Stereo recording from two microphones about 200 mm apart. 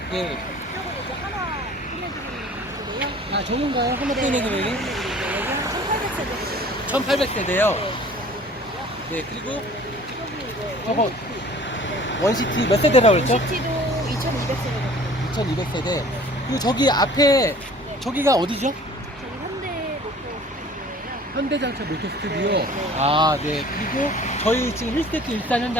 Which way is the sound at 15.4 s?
20° left (ahead or behind).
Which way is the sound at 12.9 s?
35° left (ahead or behind).